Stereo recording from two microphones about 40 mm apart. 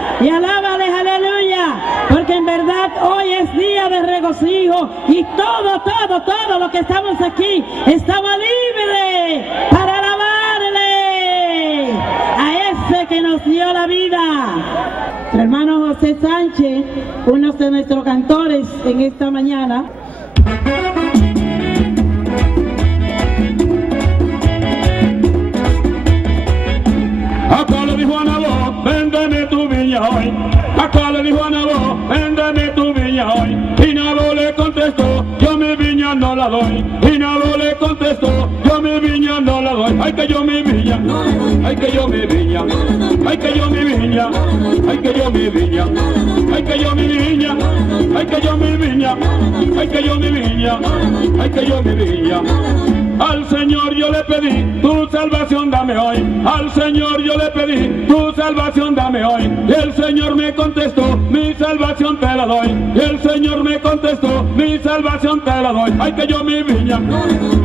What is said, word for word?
Y alábales, aleluya, porque en verdad hoy es día de regocijo y todo, todo, todo lo que estamos aquí estaba libre para alabarle a ese que nos dio la vida. El hermano José Sánchez, uno de nuestros cantores en esta mañana. Acá le dijo a Nabó, véndeme tu viña hoy. Acá le dijo a Nabó, véndeme tu viña hoy. Y Nabó le contestó, yo mi viña no la doy. Y Nabó le contestó, yo mi viña no la doy. Ay que yo mi viña, ay que yo mi viña, ay que yo mi viña, ay que yo mi viña, ay que yo mi viña, ay que yo mi viña, ay que yo mi viña, ay que yo mi viña. Al Señor yo le pedí, tu salvación dame hoy. Al Señor yo le pedí, tu salvación dame hoy. Y el Señor me contestó, mi salvación te la doy. Y el Señor me contestó, mi salvación te la doy. Ay que yo mi viña.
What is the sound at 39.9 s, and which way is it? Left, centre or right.
Music, left.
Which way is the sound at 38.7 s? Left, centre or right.
Left.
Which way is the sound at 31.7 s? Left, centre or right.
Left.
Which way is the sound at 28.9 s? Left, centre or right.
Left.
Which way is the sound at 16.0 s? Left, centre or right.
Left.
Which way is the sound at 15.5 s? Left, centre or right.
Centre.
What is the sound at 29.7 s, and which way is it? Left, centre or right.
Music, centre.